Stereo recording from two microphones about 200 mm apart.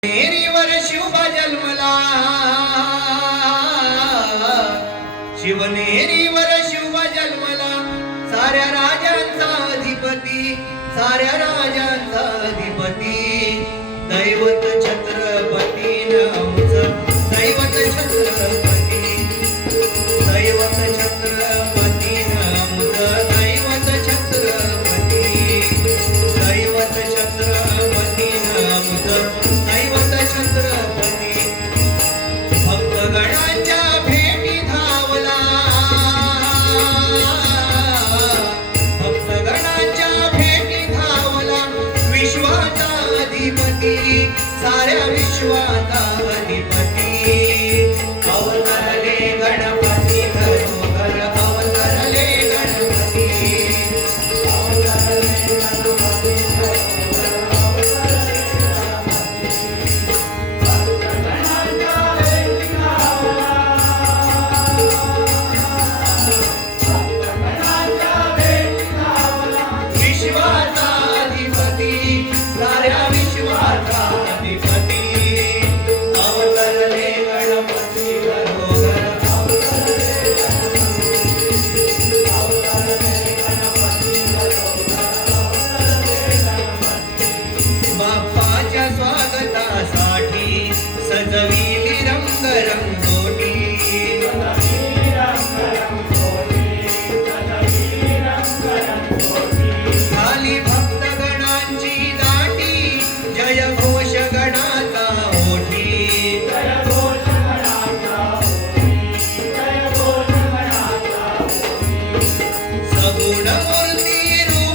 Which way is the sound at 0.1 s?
55° right (ahead or behind).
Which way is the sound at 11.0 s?
55° right (ahead or behind).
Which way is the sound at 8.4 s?
55° right (ahead or behind).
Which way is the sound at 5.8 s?
55° right (ahead or behind).